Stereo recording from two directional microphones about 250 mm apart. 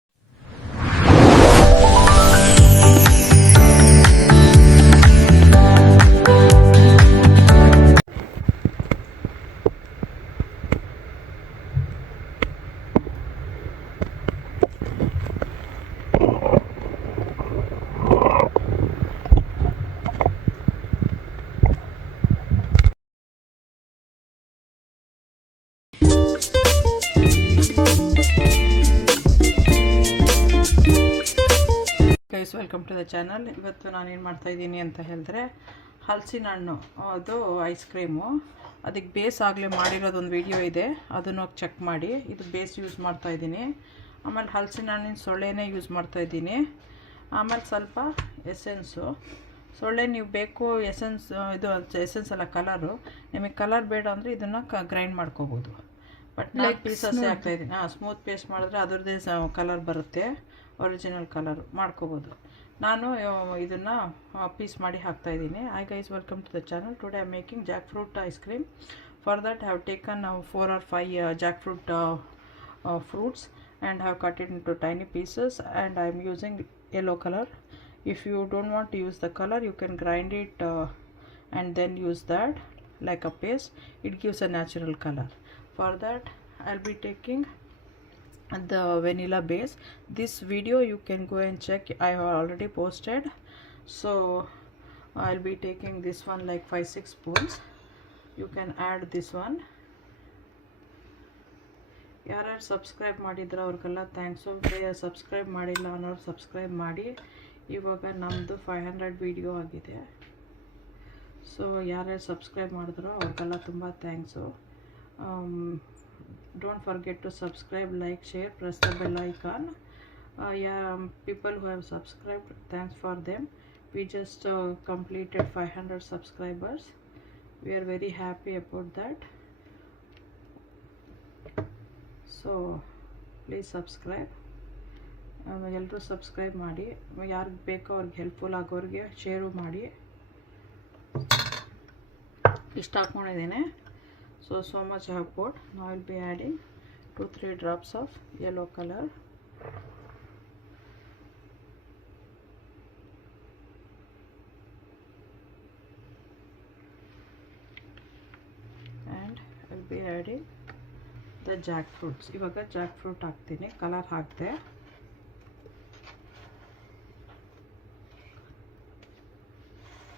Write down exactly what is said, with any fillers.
Guys welcome to the channel. ಇವತ್ತು ನಾನೇನು ಮಾಡ್ತಾಯಿದ್ದೀನಿ ಅಂತ ಹೇಳಿದ್ರೆ ಹಲಸಿನ ಹಣ್ಣು ಅದು ಐಸ್ ಕ್ರೀಮು, ಅದಕ್ಕೆ ಬೇಸ್ ಆಗಲೇ ಮಾಡಿರೋದೊಂದು ವಿಡಿಯೋ ಇದೆ, ಅದನ್ನು ಚೆಕ್ ಮಾಡಿ. ಇದು ಬೇಸ್ ಯೂಸ್ ಮಾಡ್ತಾಯಿದ್ದೀನಿ. ಆಮೇಲೆ ಹಲಸಿನ ಹಣ್ಣಿನ ಸೊಳ್ಳೆನೇ ಯೂಸ್ ಮಾಡ್ತಾಯಿದ್ದೀನಿ. ಆಮೇಲೆ ಸ್ವಲ್ಪ ಎಸೆನ್ಸು. ಸೊಳ್ಳೆ ನೀವು ಬೇಕು ಎಸೆನ್ಸ್, ಇದು ಎಸೆನ್ಸ್ ಅಲ್ಲ ಕಲರು, ನಿಮಗೆ ಕಲರ್ ಬೇಡ ಅಂದರೆ ಇದನ್ನು ಕ ಗ್ರೈಂಡ್ ಮಾಡ್ಕೋಬೋದು. But like ಪೀಸಸ್ಸೇ ಆಗ್ತಾಯಿದ್ದೀನಿ. ಹಾಂ, ಸ್ಮೂತ್ ಪೇಸ್ಟ್ ಮಾಡಿದ್ರೆ ಅದರದ್ದೇ ಕಲರ್ ಬರುತ್ತೆ, ಒರಿಜಿನಲ್ ಕಲರು ಮಾಡ್ಕೋಬೋದು. ನಾನು ಇದನ್ನು ಪೀಸ್ ಮಾಡಿ ಹಾಕ್ತಾಯಿದ್ದೀನಿ. I guys welcome to the channel. Today I am making Jack fruit ice cream. For that have taken four R five Jack fruit fruits and have cut it into tiny pieces, and I am using yellow color. If you don't want to use the color, you can grind it uh, and then use that like a paste. It gives a natural color. For that I'll be taking the vanilla base. This video you can go and check, I have already posted. So I'll be taking this one like five six spoons. You can add this one. ಯಾರ್ಯಾರು subscribe ಮಾಡಿದ್ರೆ ಅವ್ರಿಗೆಲ್ಲ thanks. Subscribe ಮಾಡಿಲ್ಲ ಅನ್ನೋರು subscribe ಮಾಡಿ. ಇವಾಗ ನಮ್ಮದು five hundred video ಆಗಿದೆ. So ಯಾರ್ಯಾರು ಸಬ್ಸ್ಕ್ರೈಬ್ ಮಾಡಿದ್ರೋ ಅವ್ರಿಗೆಲ್ಲ ತುಂಬ thanks. Don't forget to subscribe, like, share, press the bell icon. Uh, yeah, um, people who have subscribed, thanks for them. We just uh, completed five hundred subscribers. We are very happy about that. So please subscribe. ಎಲ್ಲರೂ subscribe ಮಾಡಿ. ಯಾರಿಗೆ ಬೇಕೋ ಅವ್ರಿಗೆ helpful ಆಗೋರಿಗೆ share ಮಾಡಿ. ಇಷ್ಟ ಹಾಕ್ಕೊಂಡಿದ್ದೀನಿ. So so much I have put. Now I will be adding two three drops of yellow color. And I will be adding the jackfruits. Ivaga jackfruit ಹಾಕ್ತೀನಿ. Colour ಹಾಕ್ದೆ.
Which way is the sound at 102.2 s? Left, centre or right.
Left.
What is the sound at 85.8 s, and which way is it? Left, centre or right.
Speech, left.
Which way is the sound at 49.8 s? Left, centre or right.
Left.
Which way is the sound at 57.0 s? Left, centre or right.
Left.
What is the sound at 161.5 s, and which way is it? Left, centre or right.
Speech, left.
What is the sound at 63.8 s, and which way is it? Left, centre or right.
Speech, left.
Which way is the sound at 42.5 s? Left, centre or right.
Left.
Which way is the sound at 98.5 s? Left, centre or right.
Left.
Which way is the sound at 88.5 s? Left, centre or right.
Left.